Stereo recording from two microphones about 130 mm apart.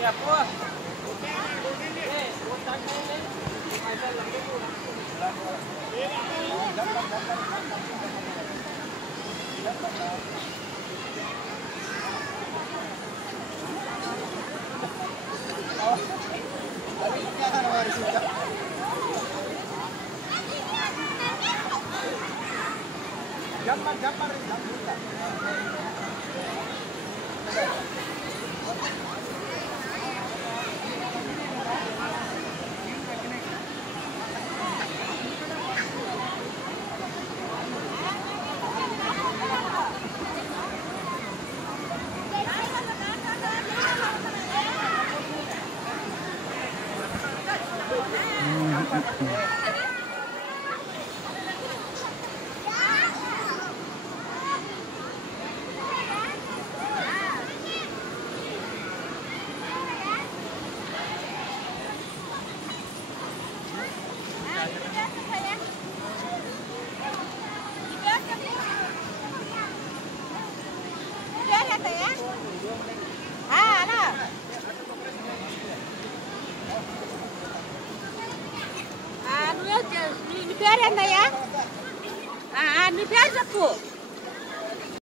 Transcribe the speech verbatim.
आपको Jambar, jambar, jambar. Ini biar ya, Mbak ya? Ah, ini biar, Bu.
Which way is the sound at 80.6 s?
5° right (ahead or behind).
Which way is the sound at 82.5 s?
5° right (ahead or behind).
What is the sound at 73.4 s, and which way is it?
Vehicle, 25° left (ahead or behind).